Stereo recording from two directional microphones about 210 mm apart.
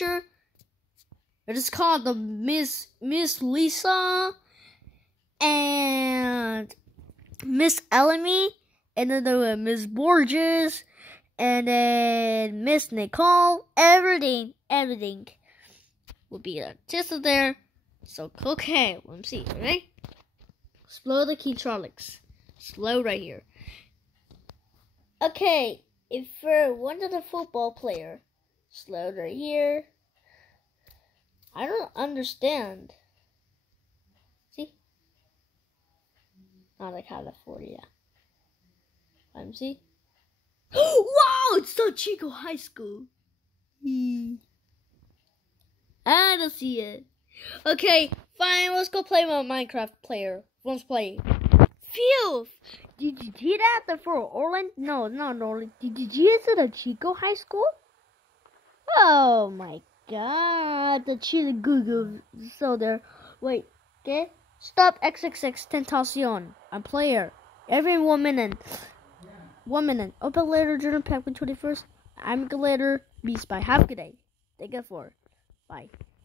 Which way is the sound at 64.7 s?
Centre (ahead or behind).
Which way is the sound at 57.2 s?
15° right (ahead or behind).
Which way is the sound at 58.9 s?
15° right (ahead or behind).